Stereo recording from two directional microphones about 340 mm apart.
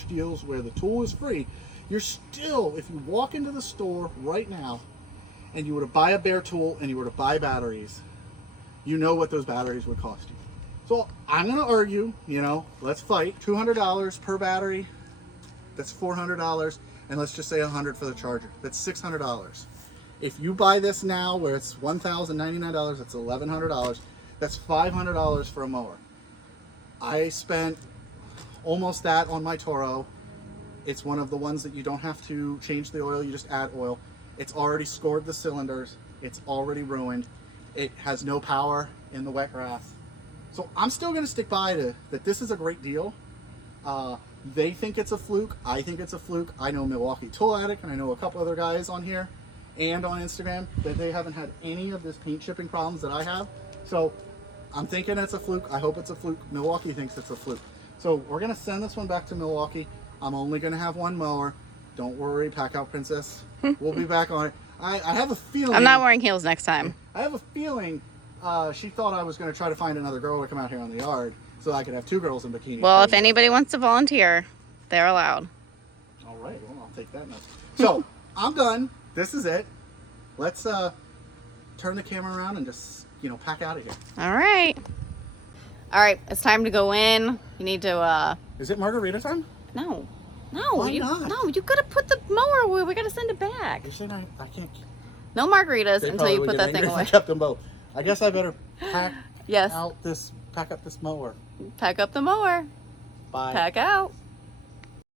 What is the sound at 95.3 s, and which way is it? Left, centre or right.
Speech, centre.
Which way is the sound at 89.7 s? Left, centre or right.
Centre.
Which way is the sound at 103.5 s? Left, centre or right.
Centre.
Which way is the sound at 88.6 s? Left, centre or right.
Centre.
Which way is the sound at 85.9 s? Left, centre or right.
Centre.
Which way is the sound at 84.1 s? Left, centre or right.
Centre.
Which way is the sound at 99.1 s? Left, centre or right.
Centre.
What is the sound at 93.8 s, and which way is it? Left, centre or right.
A woman's voice, centre.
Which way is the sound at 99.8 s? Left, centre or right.
Centre.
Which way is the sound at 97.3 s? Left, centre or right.
Centre.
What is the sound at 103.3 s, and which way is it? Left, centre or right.
Speech, centre.